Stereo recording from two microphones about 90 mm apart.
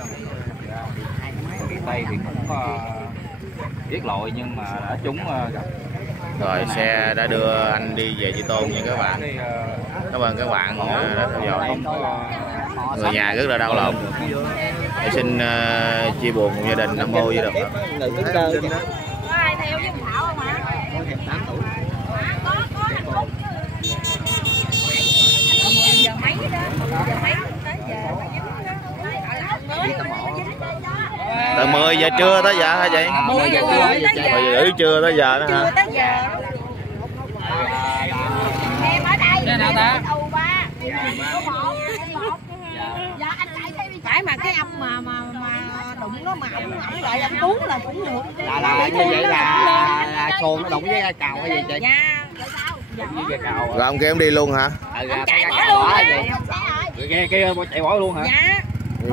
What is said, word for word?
Tây thì cũng biết lội nhưng mà đã trúng gặp. Rồi xe đã đưa anh đi về Chi Tôn nha các bạn. Cảm ơn các bạn đã theo dõi. Người nhà rất là đau lòng. Để xin uh, chia buồn cùng gia đình. Nam mô với được. Có ai theo với Thảo không hả? tám tuổi. Có có hạnh phúc chứ. Giờ mấy đó. Giờ mấy tới giờ từ mười giờ trưa tới giờ hả chị? mười giờ rưỡi trưa tới giờ đó hả? Em ở đây. Cái nào ta? Dạ anh chạy theo đi. Phải mà cái ông mà mà mà đụng nó mà ông ông lại anh cuốn là cũng được. Là là như vậy là là xuồng nó đụng với cây cào hay gì chị? Dạ. Rồi ông kia ông đi luôn hả? Ờ, chạy bỏ luôn hả? Cái kia chạy bỏ luôn hả? Dạ.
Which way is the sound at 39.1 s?
35° left (ahead or behind).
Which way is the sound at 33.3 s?
60° left (ahead or behind).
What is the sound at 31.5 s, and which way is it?
Speech, 15° left (ahead or behind).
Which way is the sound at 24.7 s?
55° right (ahead or behind).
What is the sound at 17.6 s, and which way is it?
Speech, centre (ahead or behind).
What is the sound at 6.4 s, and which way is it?
Speech, 20° right (ahead or behind).